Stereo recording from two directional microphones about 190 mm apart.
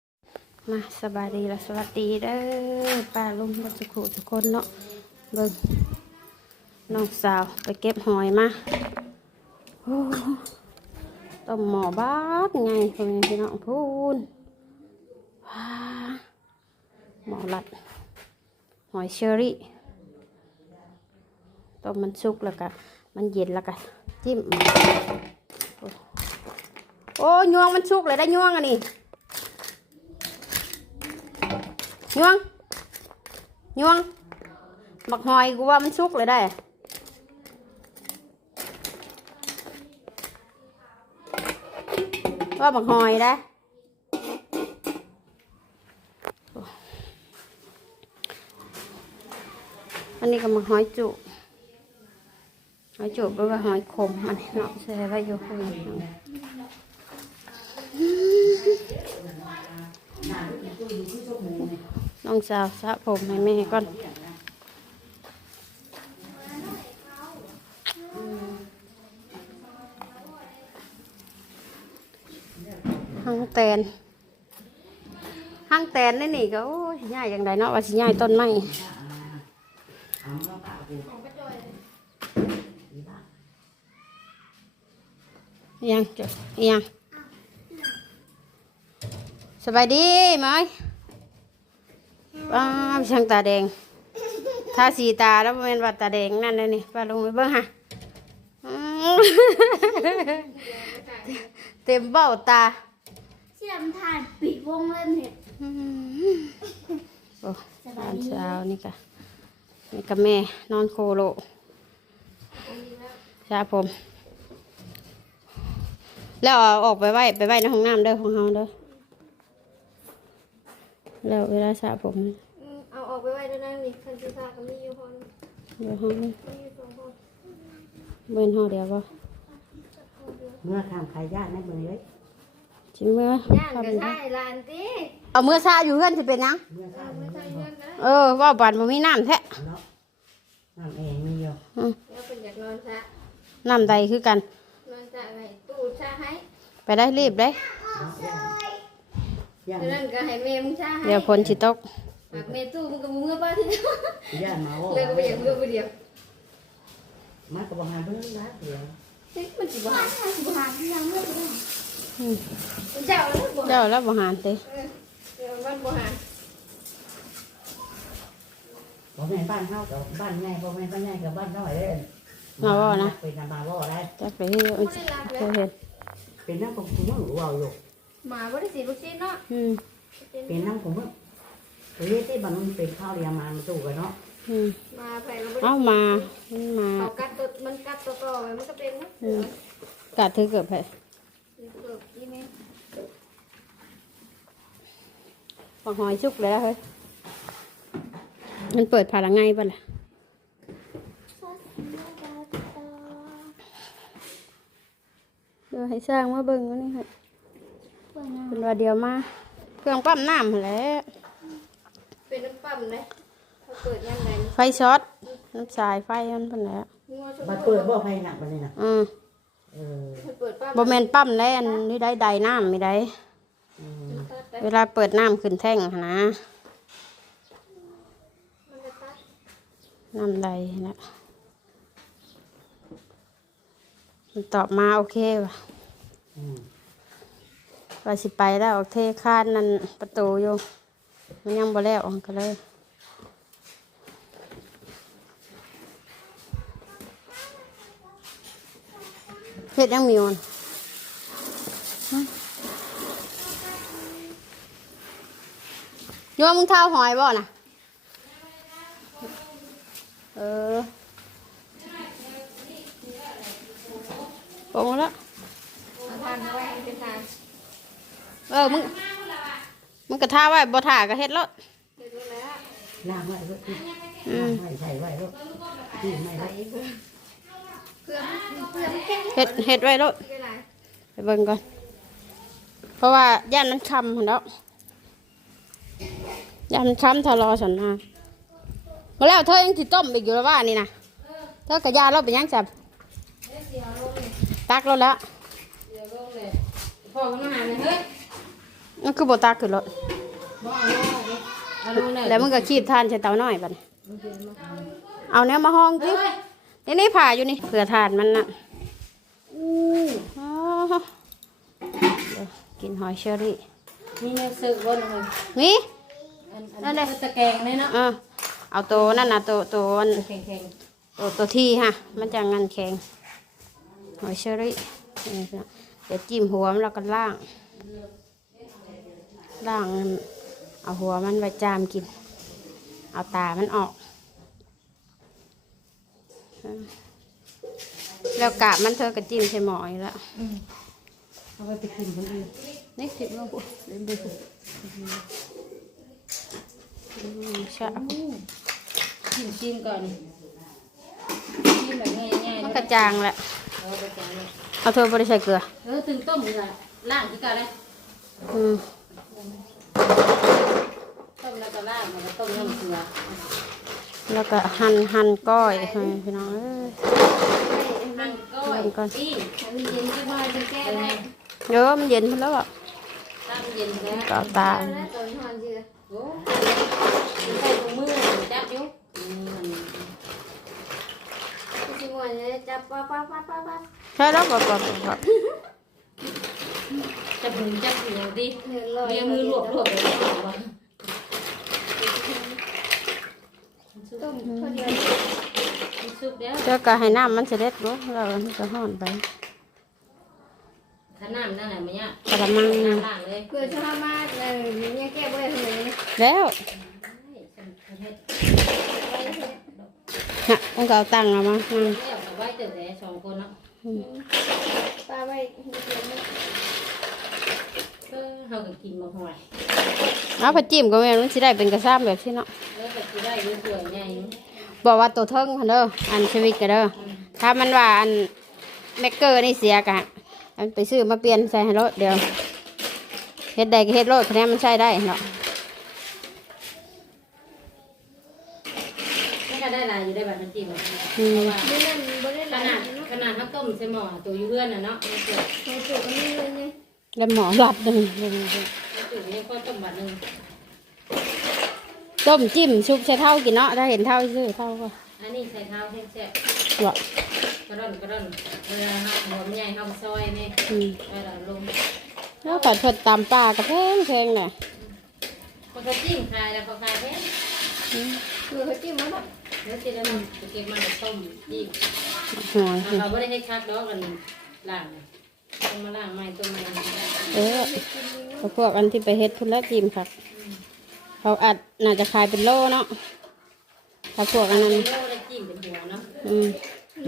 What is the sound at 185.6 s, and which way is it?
A woman's voice, 35° left (ahead or behind).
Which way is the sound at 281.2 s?
5° right (ahead or behind).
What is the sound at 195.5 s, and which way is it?
Speech, 5° left (ahead or behind).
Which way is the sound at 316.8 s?
10° right (ahead or behind).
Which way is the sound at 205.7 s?
Centre (ahead or behind).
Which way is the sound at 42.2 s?
5° left (ahead or behind).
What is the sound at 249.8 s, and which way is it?
A woman's voice, 15° left (ahead or behind).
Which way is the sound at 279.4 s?
Centre (ahead or behind).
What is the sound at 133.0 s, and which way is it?
Speech, 30° left (ahead or behind).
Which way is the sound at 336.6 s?
10° left (ahead or behind).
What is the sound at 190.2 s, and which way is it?
A woman's voice, 35° left (ahead or behind).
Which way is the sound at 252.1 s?
20° left (ahead or behind).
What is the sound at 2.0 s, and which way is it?
Speech, 10° left (ahead or behind).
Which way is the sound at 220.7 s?
10° right (ahead or behind).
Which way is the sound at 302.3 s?
Centre (ahead or behind).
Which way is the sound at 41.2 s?
10° left (ahead or behind).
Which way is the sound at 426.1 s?
5° right (ahead or behind).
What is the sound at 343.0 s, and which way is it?
A woman's voice, 5° right (ahead or behind).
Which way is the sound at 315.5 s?
Centre (ahead or behind).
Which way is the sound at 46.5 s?
10° left (ahead or behind).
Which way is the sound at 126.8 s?
15° left (ahead or behind).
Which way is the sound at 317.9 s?
Centre (ahead or behind).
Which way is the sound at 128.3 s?
30° left (ahead or behind).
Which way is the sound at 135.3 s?
10° right (ahead or behind).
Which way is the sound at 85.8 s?
5° left (ahead or behind).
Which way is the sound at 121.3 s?
45° left (ahead or behind).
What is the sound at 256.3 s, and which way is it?
A woman's voice, 20° right (ahead or behind).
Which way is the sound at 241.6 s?
Centre (ahead or behind).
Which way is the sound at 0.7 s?
Centre (ahead or behind).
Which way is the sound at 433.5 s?
5° right (ahead or behind).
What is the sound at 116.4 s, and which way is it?
Speech, 5° left (ahead or behind).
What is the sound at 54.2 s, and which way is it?
A woman's voice, 15° right (ahead or behind).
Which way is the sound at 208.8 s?
10° left (ahead or behind).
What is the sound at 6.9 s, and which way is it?
Speech, 15° left (ahead or behind).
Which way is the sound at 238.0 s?
10° left (ahead or behind).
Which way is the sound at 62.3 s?
5° left (ahead or behind).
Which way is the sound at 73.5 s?
20° right (ahead or behind).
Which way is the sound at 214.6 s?
5° right (ahead or behind).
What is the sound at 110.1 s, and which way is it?
Speech, 5° left (ahead or behind).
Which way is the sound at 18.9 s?
Centre (ahead or behind).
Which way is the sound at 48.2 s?
10° right (ahead or behind).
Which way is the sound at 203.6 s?
5° left (ahead or behind).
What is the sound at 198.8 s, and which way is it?
A woman's voice, 30° left (ahead or behind).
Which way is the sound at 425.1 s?
25° right (ahead or behind).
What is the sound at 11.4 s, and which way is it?
Speech, centre (ahead or behind).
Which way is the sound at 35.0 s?
10° left (ahead or behind).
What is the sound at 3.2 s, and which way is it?
Speech, 30° left (ahead or behind).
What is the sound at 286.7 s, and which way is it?
A woman's voice, 20° right (ahead or behind).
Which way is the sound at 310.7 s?
5° right (ahead or behind).